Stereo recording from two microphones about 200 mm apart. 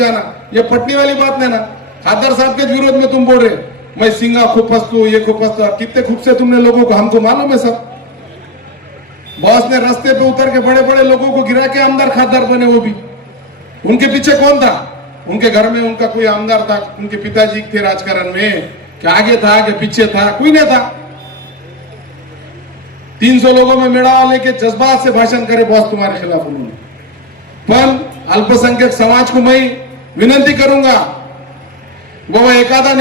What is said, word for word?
ना, ये फटने वाली बात नहीं ना। खादर साहब के विरोध में तुम बोल रहे मैं सिंगा खुपस्तू ये खुपस्तू, कितने खूब से तुमने लोगों को, हमको मालूम है सब। बॉस ने रास्ते पे उतर के बड़े बड़े लोगों को गिरा के आमदार खासदार बने, वो भी उनके पीछे कौन था? उनके घर में उनका कोई आमदार था, उनके पिताजी थे राजकारण में, क्या आगे था कि पीछे था? कोई नहीं था। तीन सौ लोगों में मेड़ा लेके जज्बात से भाषण करे बॉस तुम्हारे खिलाफ उन्होंने। पण अल्पसंख्यक समाज को मैं विनंती करूंगा, बाबा एखादा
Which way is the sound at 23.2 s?
55° right (ahead or behind).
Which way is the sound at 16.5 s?
55° right (ahead or behind).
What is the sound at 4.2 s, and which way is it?
A man's voice, 55° right (ahead or behind).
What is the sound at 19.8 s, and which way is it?
A man's voice, 55° right (ahead or behind).